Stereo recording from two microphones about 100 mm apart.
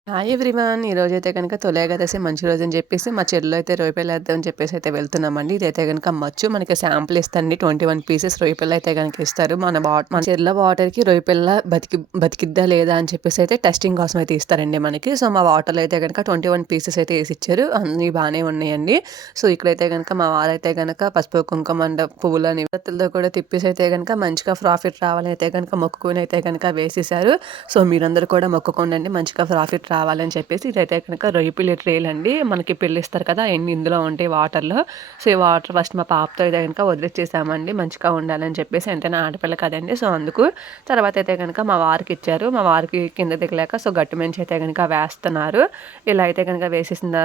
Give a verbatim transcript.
Hi everyone. ఈరోజైతే గనక తొలి ఏకాదశి మంచి రోజని జెప్పేసి మా చెల్లిలో అయితే రొయ్యపల్లేద్దాం అని చెప్పేసి అయితే వెళ్తున్నామండి. ఇదైతే గనక అమ్మచ్చు. మనకి శాంపుల్ ఇస్తారండి. ట్వంటీ వన్ పీసెస్ రొయ్యపిల్ల అయితే గనక ఇస్తారు. మన వా మన చెర్ల వాటర్‌కి రొయ్యపిల్ల బతికి బతికిద్దా లేదా అని చెప్పేసి అయితే టెస్టింగ్ కోసం అయితే ఇస్తారండి మనకి. సో మా వాటర్‌లో అయితే గనక ట్వంటీ వన్ పీసెస్ అయితే ఏసిచ్చారు. అన్నీ బానే ఉన్నాయండి. సో ఇక్కడైతే గనక మా వారైతే గనక పసుపు, కుంకుమ అండ్ పువ్వులని వత్తులతో కూడా తిప్పేసి అయితే గనక మంచిగా ప్రాఫిట్ రావాలని అయితే గనక మొక్కుకొని అయితే గనక వేసేసారు. సో మీరందరూ కూడా మొక్కుకోండి మంచిగా ప్రాఫిట్ రావాలని చెప్పేసి. ఇదైతే కనుక రొయ్యపిల్లి ట్రేల్ అండి. మనకి పిల్లిస్తారు కదా ఎన్ని ఇందులో ఉంటాయి వాటర్లో. సో ఈ వాటర్ ఫస్ట్ మా పాపతో అయితే కనుక వదిలిచ్చేసామండి మంచిగా ఉండాలని చెప్పేసి. ఎంతైనా ఆడపిల్ల కదండి. సో అందుకు తర్వాత అయితే కనుక మా వారికి ఇచ్చారు. మా వారికి కింద దిగలేక సో గట్టి మంచి అయితే కనుక వేస్తున్నారు. ఇలా అయితే కనుక వేసేసిన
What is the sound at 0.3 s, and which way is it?
Speech, 35° right (ahead or behind).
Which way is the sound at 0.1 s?
50° right (ahead or behind).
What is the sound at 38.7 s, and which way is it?
Speech, 30° right (ahead or behind).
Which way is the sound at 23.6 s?
45° right (ahead or behind).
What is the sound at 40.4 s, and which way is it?
Speech, 15° right (ahead or behind).